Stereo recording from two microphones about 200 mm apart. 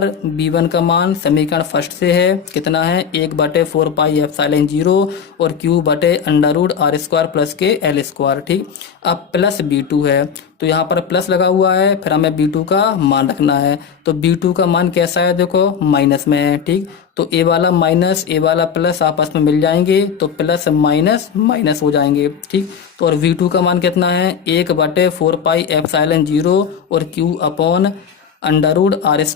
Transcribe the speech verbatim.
B one का मान समीकरण फर्स्ट से है कितना है एक बटे फोर पाई एप्सिलॉन जीरो और क्यू बटे under root are square plus के एल स्क्वायर। ठीक, अब प्लस बी टू है तो यहाँ पर प्लस लगा हुआ है, फिर हमें बी टू का मान रखना है। तो बी टू का मान कैसा है, देखो माइनस में है। ठीक, तो ए वाला माइनस ए वाला प्लस आपस में मिल जाएंगे तो प्लस माइनस माइनस हो जाएंगे। ठीक, तो और वी टू का मान कितना है एक बटे फोर पाई एप्सिलॉन जीरो और Q upon under root are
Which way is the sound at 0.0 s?
60° left (ahead or behind).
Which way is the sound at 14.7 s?
55° left (ahead or behind).